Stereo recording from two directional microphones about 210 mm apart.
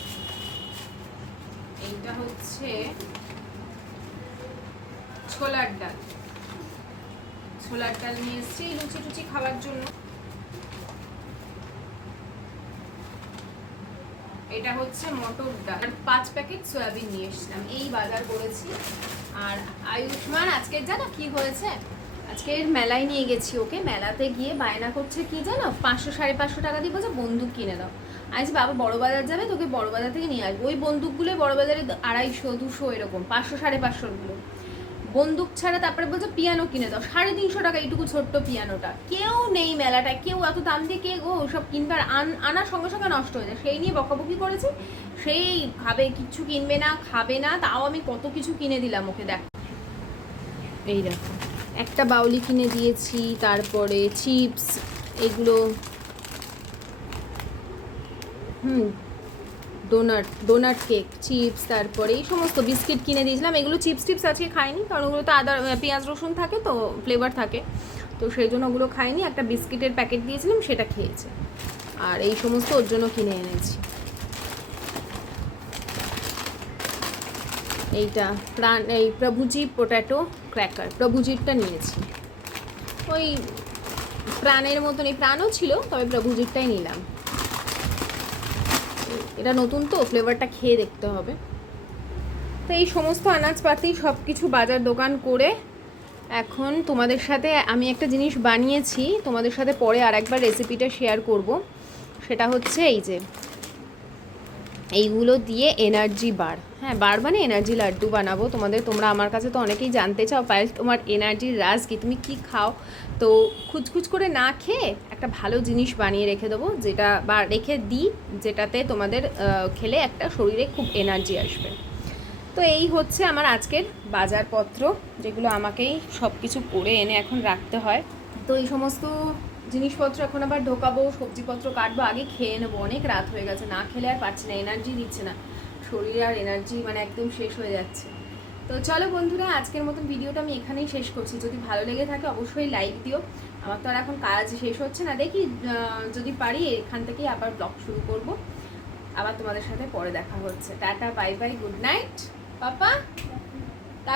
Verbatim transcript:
এইটা হচ্ছে ছোলার ডাল, ছোলার ডাল নিয়ে এসেছি লুচি টুচি খাওয়ার জন্য। এটা হচ্ছে মটর ডাল, পাঁচ প্যাকেট সয়াবিন নিয়ে এসেছিলাম, এই বাজার করেছি। আর আয়ুষ্মান আজকে জানো কি হয়েছে, আজকে মেলায় নিয়ে গেছি ওকে, মেলাতে গিয়ে বায়না করছে কি জানো, পাঁচশো সাড়ে পাঁচশো টাকা দিয়ে বলছে বন্দুক কিনে দাও। আজ বাবা বড় বাজার যাবে, তোকে বড় বাজার থেকে নিয়ে আসবে। ওই বন্দুকগুলোই বড় বাজারে আড়াইশো দুশো এরকম, পাঁচশো সাড়ে পাঁচশোগুলো বন্দুক ছাড়া। তারপরে বলছে পিয়ানো কিনে দাও, সাড়ে তিনশো টাকা এইটুকু ছোট্ট পিয়ানোটা। কেউ নেই মেলাটায়, কেউ এত দাম দিয়ে কে গো সব কিনবে, আর আন আনার সঙ্গে সঙ্গে নষ্ট হয়ে যায়। সেই নিয়ে বকাবকি করেছি, সেই খাবে কিচ্ছু কিনবে না, খাবে না। তাও আমি কত কিছু কিনে দিলাম ওকে, দেখ এই দেখো একটা বাউলি কিনে দিয়েছি, তারপরে চিপস এগুলো, হুম ডোনাট ডোনাট কেক, চিপস, তারপরে এই সমস্ত বিস্কিট কিনে দিয়েছিলাম। এগুলো চিপস টিপস আজকে খাইনি, কারণ ওগুলো তো আদা পেঁয়াজ রসুন থাকে তো ফ্লেভার থাকে, তো সেই জন্য ওগুলো খাইনি। একটা বিস্কিটের প্যাকেট দিয়েছিলাম সেটা খেয়েছে, আর এই সমস্ত ওর জন্য কিনে এনেছি। এইটা প্রাণ এই প্রভুজি পোট্যাটো ক্র্যাকার, প্রভুজিরটা নিয়েছি। ওই প্রাণের মতন, এই প্রাণও ছিল তবে প্রভুজিরটাই নিলাম। এটা নতুন তো ফ্লেভারটা খেয়ে দেখতে হবে। তো এই সমস্ত আনাজপাতি সব কিছু বাজার দোকান করে এখন তোমাদের সাথে আমি একটা জিনিস বানিয়েছি, তোমাদের সাথে পরে আর একবার রেসিপিটা শেয়ার করব। সেটা হচ্ছে এই যে এইগুলো দিয়ে এনার্জি বার, হ্যাঁ বার মানে এনার্জি লাড্ডু বানাবো তোমাদের। তোমরা আমার কাছে তো অনেকেই জানতে চাও পায়েল তোমার এনার্জির রাজ কি, তুমি কি খাও? তো খুচখুচ করে না খেয়ে একটা ভালো জিনিস বানিয়ে রেখে দেবো, যেটা বা রেখে দিই যেটাতে তোমাদের খেলে একটা শরীরে খুব এনার্জি আসবে। তো এই হচ্ছে আমার আজকের বাজারপত্র, যেগুলো আমাকেই সব কিছু করে এনে এখন রাখতে হয়। তো এই সমস্ত জিনিসপত্র এখন আবার ঢোকাবো, সবজিপত্র কাটবো, আগে খেয়ে নেবো, অনেক রাত হয়ে গেছে, না খেলে আর পারছি না, এনার্জি দিচ্ছে না শরীরে, আর এনার্জি মানে একদম শেষ হয়ে যাচ্ছে। তো চলো বন্ধুরা, আজকের মতন ভিডিওটা আমি এখানেই শেষ করছি। যদি ভালো লেগে থাকে অবশ্যই লাইক দিও। আমার তো আর এখন কাজ শেষ হচ্ছে না, দেখি যদি পারি এখান থেকেই আবার ব্লগ শুরু করব। আবার তোমাদের সাথে পরে দেখা হচ্ছে। Tata, bye bye, good night পাপা।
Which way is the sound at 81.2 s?
20° left (ahead or behind).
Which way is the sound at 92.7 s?
10° right (ahead or behind).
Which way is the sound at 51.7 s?
15° left (ahead or behind).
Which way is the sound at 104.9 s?
Centre (ahead or behind).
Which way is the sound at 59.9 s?
20° left (ahead or behind).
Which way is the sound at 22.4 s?
5° left (ahead or behind).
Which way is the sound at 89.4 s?
20° left (ahead or behind).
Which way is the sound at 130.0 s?
Centre (ahead or behind).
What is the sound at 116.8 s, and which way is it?
A woman's voice, 10° left (ahead or behind).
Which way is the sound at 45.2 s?
10° left (ahead or behind).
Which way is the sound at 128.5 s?
10° left (ahead or behind).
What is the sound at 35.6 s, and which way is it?
A woman's voice, 5° left (ahead or behind).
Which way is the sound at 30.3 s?
Centre (ahead or behind).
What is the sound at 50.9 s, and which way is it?
A woman's voice, centre (ahead or behind).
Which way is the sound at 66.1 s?
5° right (ahead or behind).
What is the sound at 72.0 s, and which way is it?
A woman's voice, 15° left (ahead or behind).